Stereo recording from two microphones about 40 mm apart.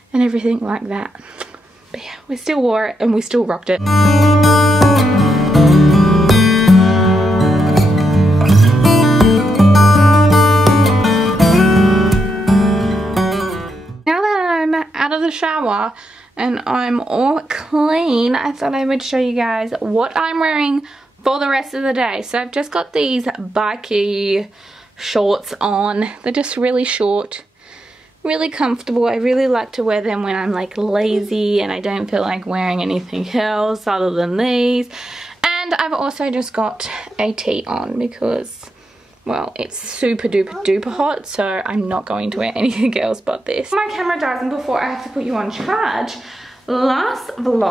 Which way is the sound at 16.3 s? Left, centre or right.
Centre.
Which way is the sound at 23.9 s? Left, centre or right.
Centre.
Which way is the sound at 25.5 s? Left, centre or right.
Right.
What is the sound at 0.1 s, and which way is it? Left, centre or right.
Speech, right.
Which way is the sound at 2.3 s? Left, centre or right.
Centre.